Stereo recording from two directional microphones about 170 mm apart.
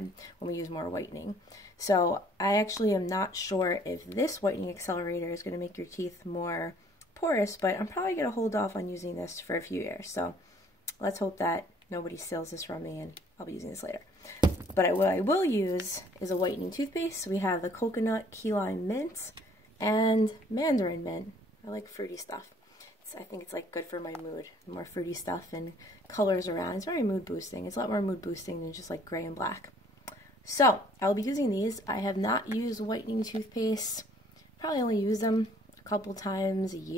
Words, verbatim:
when we use more whitening. So I actually am not sure if this whitening accelerator is going to make your teeth more porous, but I'm probably going to hold off on using this for a few years. So let's hope that nobody steals this from me and I'll be using this later. But I, what I will use is a whitening toothpaste. So we have the coconut, key lime mint, and mandarin mint. I like fruity stuff. It's, I think it's like good for my mood. More fruity stuff and colors around. It's very mood boosting. It's a lot more mood boosting than just like gray and black. So I'll be using these. I have not used whitening toothpaste. Probably only use them a couple times a year.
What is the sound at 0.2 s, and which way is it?
Speech, 20° left (ahead or behind).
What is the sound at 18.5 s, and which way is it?
A woman's voice, 15° left (ahead or behind).